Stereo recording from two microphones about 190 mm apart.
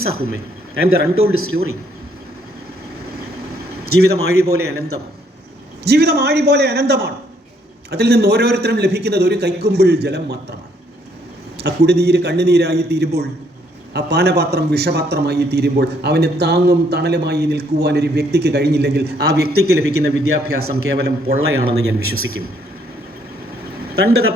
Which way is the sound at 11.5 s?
60° right (ahead or behind).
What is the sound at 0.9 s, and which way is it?
Speech, 90° right.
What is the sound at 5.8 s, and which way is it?
A man's voice, 60° right (ahead or behind).